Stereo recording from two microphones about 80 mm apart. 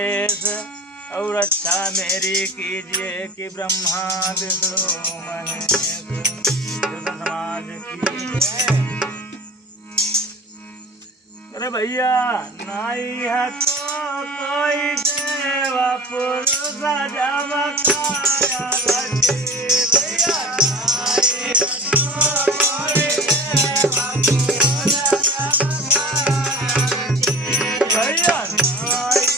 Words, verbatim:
और अच्छा मेरी कीजिए कि ब्रह्मा विष्णु महेश समाज की। अरे भैया नाई है तो कोई देवा पुरुष जब काया लगे भैया नाई है तो कोई देवा पुरुष जब काया लगे भैया नाई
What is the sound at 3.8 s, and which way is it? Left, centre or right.
Speech, left.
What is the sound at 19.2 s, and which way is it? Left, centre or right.
Music, centre.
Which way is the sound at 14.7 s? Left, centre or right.
Centre.